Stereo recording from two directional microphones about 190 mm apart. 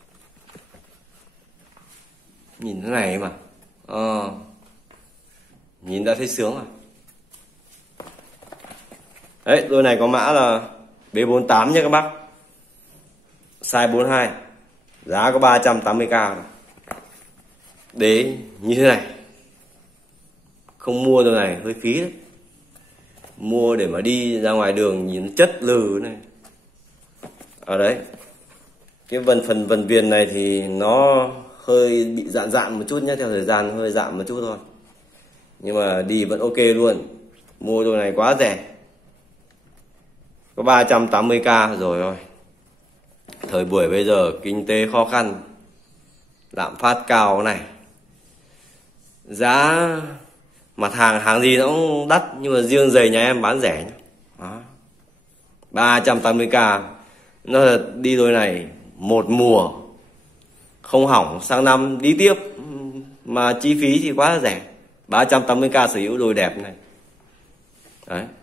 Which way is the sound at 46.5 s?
Centre (ahead or behind).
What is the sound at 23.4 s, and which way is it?
Speech, 10° right (ahead or behind).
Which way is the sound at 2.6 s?
5° right (ahead or behind).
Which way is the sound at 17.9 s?
Centre (ahead or behind).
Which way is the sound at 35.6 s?
15° left (ahead or behind).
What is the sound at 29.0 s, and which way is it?
A man's voice, 20° left (ahead or behind).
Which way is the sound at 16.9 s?
10° left (ahead or behind).